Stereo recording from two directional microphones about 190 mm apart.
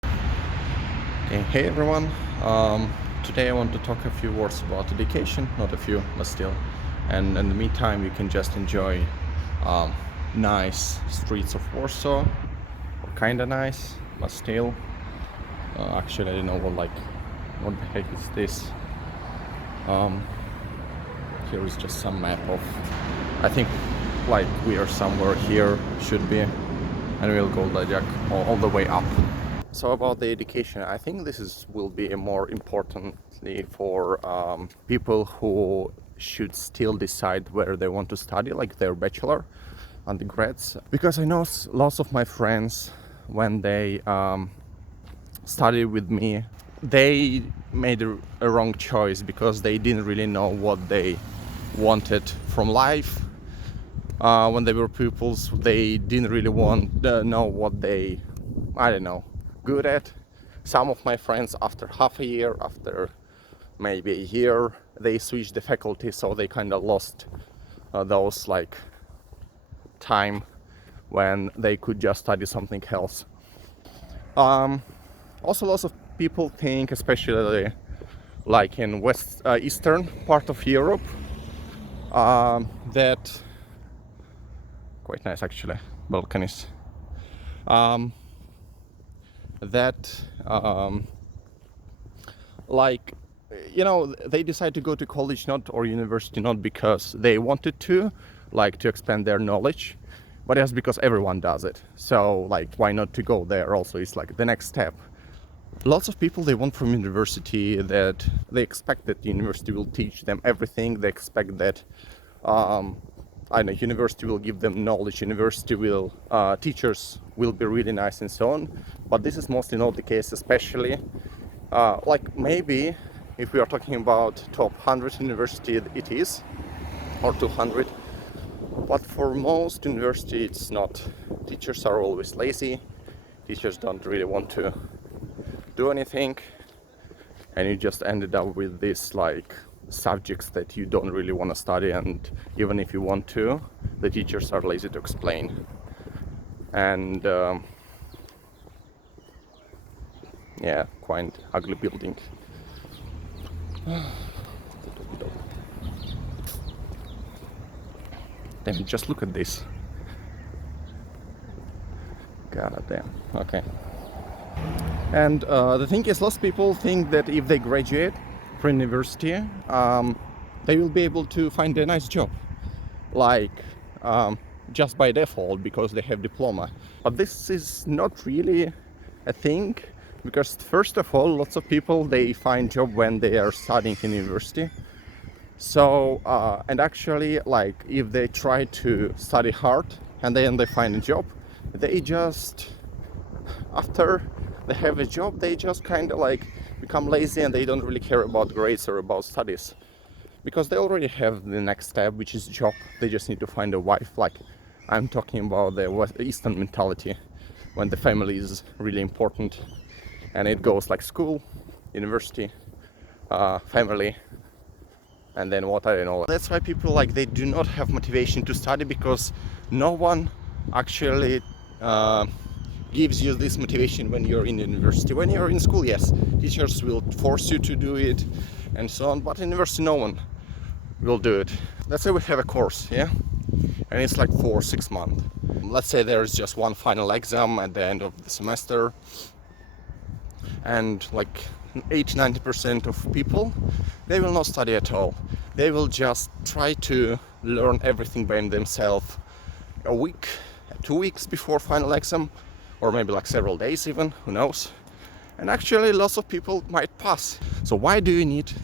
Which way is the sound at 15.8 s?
35° right (ahead or behind).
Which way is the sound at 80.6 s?
15° right (ahead or behind).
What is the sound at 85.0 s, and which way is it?
Speech, 5° left (ahead or behind).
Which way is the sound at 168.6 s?
10° right (ahead or behind).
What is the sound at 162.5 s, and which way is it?
Speech, 15° right (ahead or behind).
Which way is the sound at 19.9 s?
40° right (ahead or behind).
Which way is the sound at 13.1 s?
10° left (ahead or behind).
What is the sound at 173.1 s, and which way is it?
Speech, 20° right (ahead or behind).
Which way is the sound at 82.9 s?
30° right (ahead or behind).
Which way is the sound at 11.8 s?
10° right (ahead or behind).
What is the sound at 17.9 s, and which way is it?
Speech, centre (ahead or behind).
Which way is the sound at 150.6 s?
15° right (ahead or behind).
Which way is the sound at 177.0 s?
10° right (ahead or behind).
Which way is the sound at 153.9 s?
30° right (ahead or behind).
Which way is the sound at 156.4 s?
20° right (ahead or behind).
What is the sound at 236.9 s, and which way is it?
Speech, 35° right (ahead or behind).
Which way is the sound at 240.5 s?
20° right (ahead or behind).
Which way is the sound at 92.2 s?
30° right (ahead or behind).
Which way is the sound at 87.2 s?
35° right (ahead or behind).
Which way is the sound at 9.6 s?
35° right (ahead or behind).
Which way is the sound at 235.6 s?
25° right (ahead or behind).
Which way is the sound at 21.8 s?
30° right (ahead or behind).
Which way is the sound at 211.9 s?
15° right (ahead or behind).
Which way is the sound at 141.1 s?
10° right (ahead or behind).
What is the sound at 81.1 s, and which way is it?
Vehicle, 40° left (ahead or behind).